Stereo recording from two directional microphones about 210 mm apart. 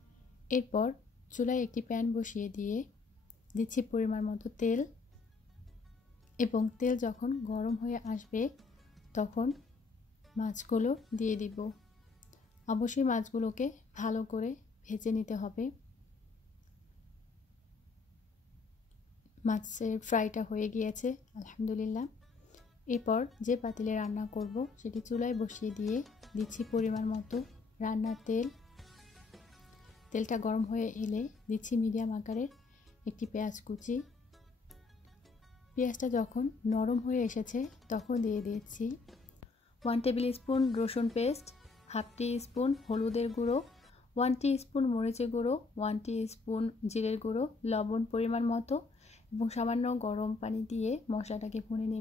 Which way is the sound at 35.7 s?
40° left (ahead or behind).